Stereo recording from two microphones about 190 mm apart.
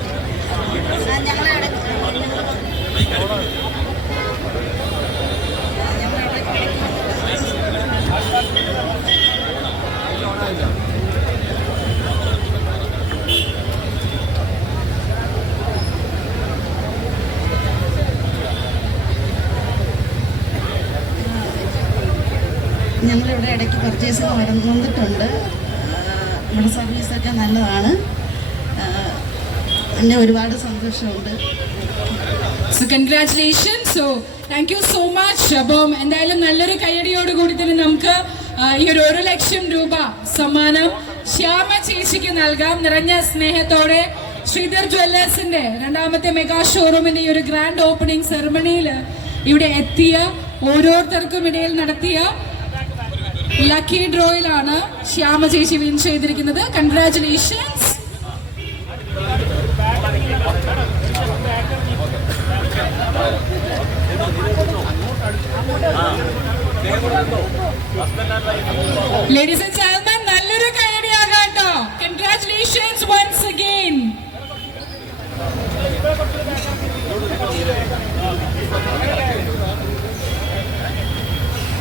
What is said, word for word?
ഞങ്ങളിവിടെ ഇടയ്ക്ക് പർച്ചേസിന് വന്നിട്ടുണ്ട്. നമ്മുടെ സർവീസൊക്കെ നല്ലതാണ്. പിന്നെ ഒരുപാട് സന്തോഷമുണ്ട്. So congratulation. So thank you so much. അപ്പം എന്തായാലും നല്ലൊരു കയ്യടിയോട് കൂടി തന്നെ നമുക്ക് ഈ ഒരു ഒരു ലക്ഷം രൂപ സമ്മാനം ശ്യാമ ചേച്ചിക്ക് നൽകാം. നിറഞ്ഞ സ്നേഹത്തോടെ ശ്രീധർ ജ്വല്ലേഴ്സിന്റെ രണ്ടാമത്തെ മെഗാ ഷോറൂമിന്റെ ഈ ഒരു ഗ്രാൻഡ് ഓപ്പണിംഗ് സെറമണിയിൽ ഇവിടെ എത്തിയ ഓരോരുത്തർക്കും ഇടയിൽ നടത്തിയ ലക്കി ഡ്രോയിലാണ് ശ്യാമ ചേച്ചി വിൻ ചെയ്തിരിക്കുന്നത്. കൺഗ്രാറ്റുലേഷൻസ്. ലേഡീസ് ആൻഡ് ജെന്റിൽമെൻ നല്ലൊരു കയ്യടിയാകാട്ടോ. Congratulations once again.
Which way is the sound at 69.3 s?
70° left (ahead or behind).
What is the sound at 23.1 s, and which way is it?
Speech, 75° left (ahead or behind).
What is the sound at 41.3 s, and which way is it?
A woman's voice, 75° left (ahead or behind).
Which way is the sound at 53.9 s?
70° left (ahead or behind).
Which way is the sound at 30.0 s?
75° left (ahead or behind).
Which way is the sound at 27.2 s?
70° left (ahead or behind).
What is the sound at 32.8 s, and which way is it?
Speech, 75° left (ahead or behind).